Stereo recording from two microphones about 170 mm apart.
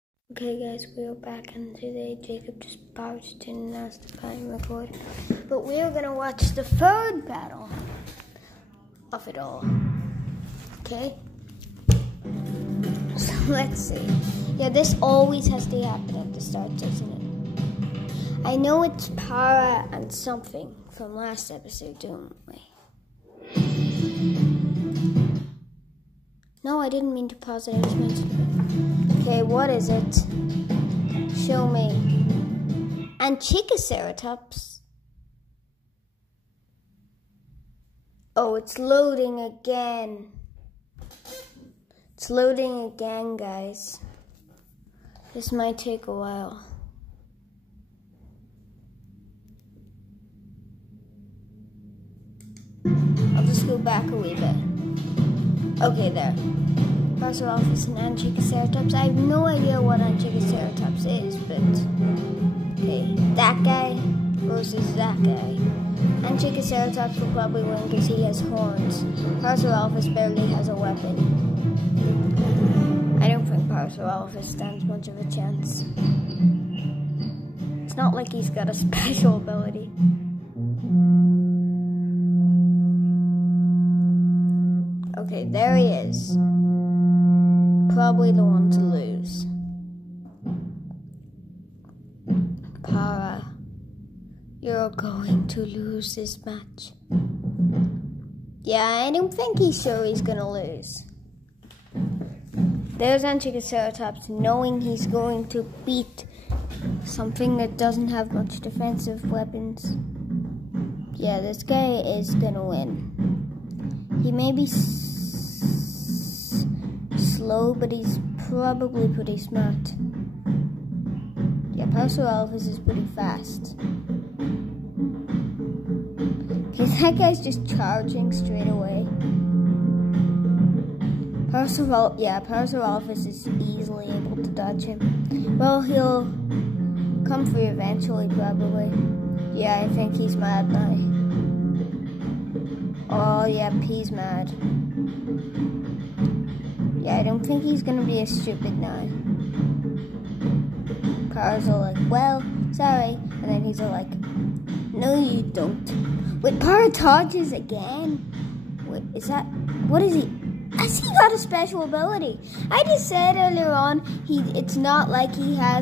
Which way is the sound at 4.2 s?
25° left (ahead or behind).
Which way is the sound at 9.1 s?
20° left (ahead or behind).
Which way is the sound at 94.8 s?
30° left (ahead or behind).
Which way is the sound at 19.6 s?
25° right (ahead or behind).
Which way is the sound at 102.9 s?
10° left (ahead or behind).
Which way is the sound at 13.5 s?
15° left (ahead or behind).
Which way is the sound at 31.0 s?
20° left (ahead or behind).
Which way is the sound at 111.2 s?
20° left (ahead or behind).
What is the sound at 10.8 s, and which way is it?
Speech, 20° left (ahead or behind).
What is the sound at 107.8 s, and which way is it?
A woman's voice, 20° left (ahead or behind).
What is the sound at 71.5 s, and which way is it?
Music, 30° right (ahead or behind).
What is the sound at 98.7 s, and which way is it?
A woman's voice, 25° left (ahead or behind).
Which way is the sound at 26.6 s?
25° left (ahead or behind).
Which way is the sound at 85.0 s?
20° left (ahead or behind).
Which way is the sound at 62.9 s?
25° left (ahead or behind).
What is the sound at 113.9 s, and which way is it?
Music, 20° left (ahead or behind).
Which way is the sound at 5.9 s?
5° left (ahead or behind).